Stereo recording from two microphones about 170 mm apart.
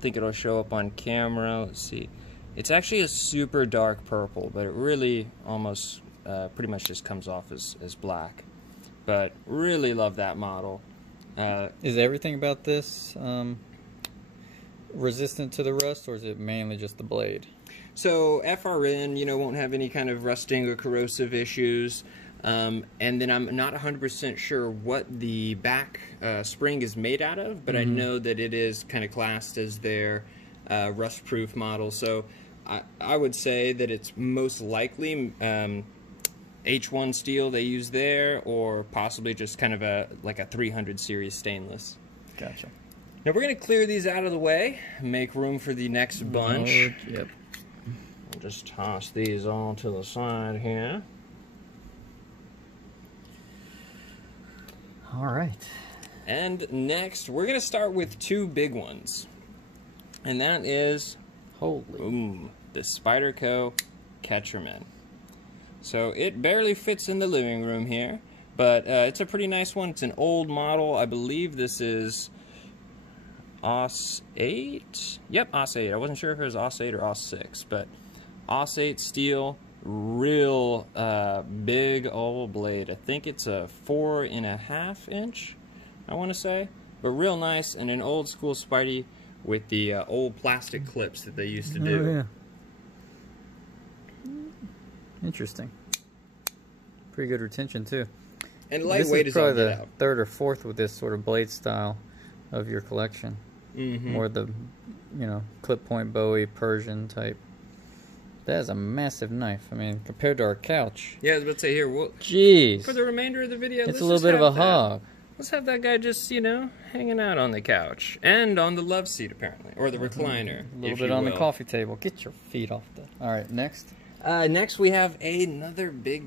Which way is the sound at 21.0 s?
45° left (ahead or behind).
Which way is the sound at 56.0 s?
45° left (ahead or behind).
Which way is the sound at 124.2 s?
30° left (ahead or behind).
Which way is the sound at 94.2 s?
20° right (ahead or behind).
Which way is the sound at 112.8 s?
70° left (ahead or behind).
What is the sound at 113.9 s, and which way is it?
Speech, 25° right (ahead or behind).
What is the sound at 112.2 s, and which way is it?
Speech, 25° right (ahead or behind).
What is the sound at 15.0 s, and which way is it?
Speech, 40° right (ahead or behind).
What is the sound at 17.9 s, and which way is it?
Speech, 40° left (ahead or behind).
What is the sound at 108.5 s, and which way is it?
Speech, 25° right (ahead or behind).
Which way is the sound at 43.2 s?
50° left (ahead or behind).